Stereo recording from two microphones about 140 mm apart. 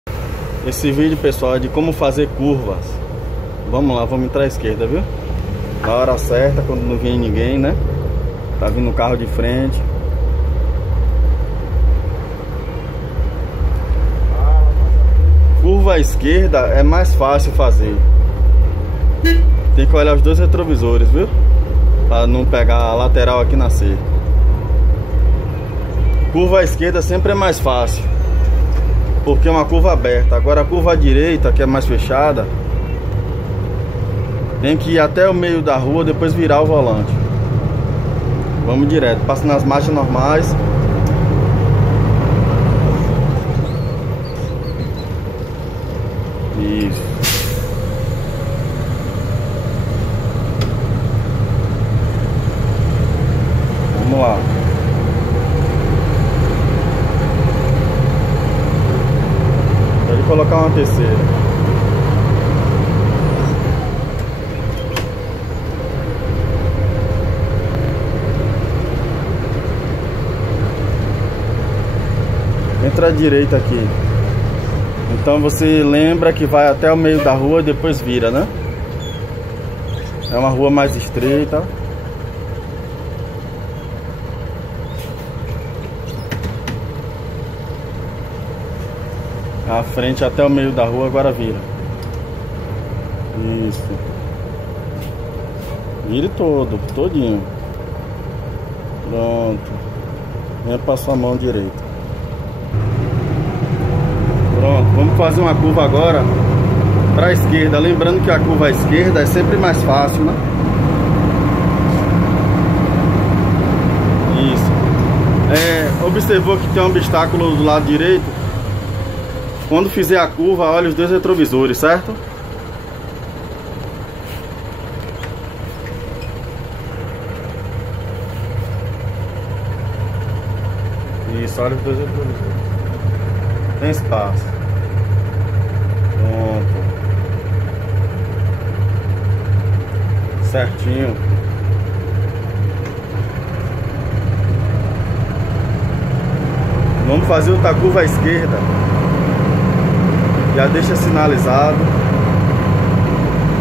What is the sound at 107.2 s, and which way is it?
Speech, 10° right (ahead or behind).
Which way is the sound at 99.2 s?
45° left (ahead or behind).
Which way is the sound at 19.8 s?
Centre (ahead or behind).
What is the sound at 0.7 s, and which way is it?
Speech, centre (ahead or behind).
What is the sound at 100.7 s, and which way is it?
Speech, 30° left (ahead or behind).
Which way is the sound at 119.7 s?
5° right (ahead or behind).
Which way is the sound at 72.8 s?
20° left (ahead or behind).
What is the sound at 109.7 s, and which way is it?
Speech, 10° right (ahead or behind).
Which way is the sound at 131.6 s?
20° left (ahead or behind).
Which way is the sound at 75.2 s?
15° left (ahead or behind).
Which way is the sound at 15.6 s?
5° right (ahead or behind).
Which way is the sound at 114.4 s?
5° right (ahead or behind).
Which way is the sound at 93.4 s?
25° left (ahead or behind).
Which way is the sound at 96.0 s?
40° left (ahead or behind).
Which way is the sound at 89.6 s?
10° left (ahead or behind).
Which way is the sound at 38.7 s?
15° right (ahead or behind).